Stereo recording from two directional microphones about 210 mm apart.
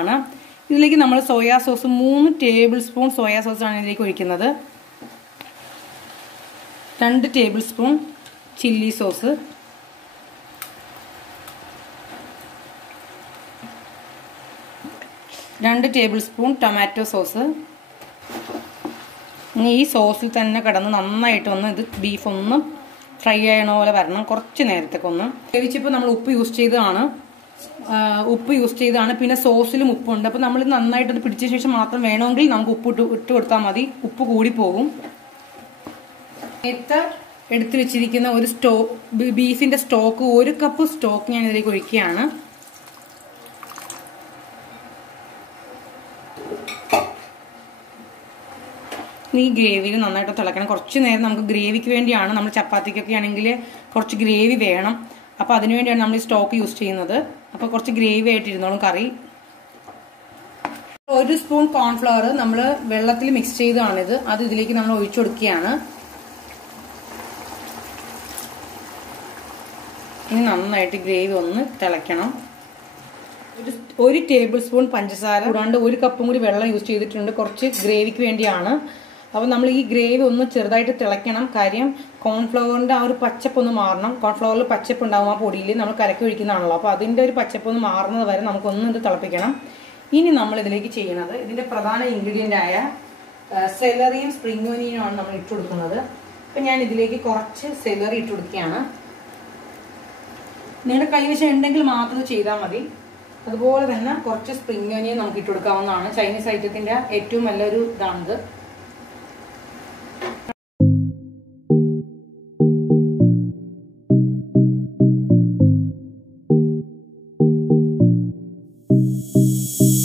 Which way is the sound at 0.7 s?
35° left (ahead or behind).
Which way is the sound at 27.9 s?
35° left (ahead or behind).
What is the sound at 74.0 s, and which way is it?
A woman's voice, 25° left (ahead or behind).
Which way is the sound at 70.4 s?
30° left (ahead or behind).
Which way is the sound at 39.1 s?
30° left (ahead or behind).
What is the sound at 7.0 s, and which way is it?
Speech, 25° left (ahead or behind).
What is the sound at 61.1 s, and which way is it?
A woman's voice, 25° left (ahead or behind).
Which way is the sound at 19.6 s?
35° left (ahead or behind).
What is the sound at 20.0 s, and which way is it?
A woman's voice, 35° left (ahead or behind).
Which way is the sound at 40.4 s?
30° left (ahead or behind).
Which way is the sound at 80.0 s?
20° left (ahead or behind).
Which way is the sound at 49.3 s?
35° left (ahead or behind).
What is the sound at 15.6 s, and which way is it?
Speech, 30° left (ahead or behind).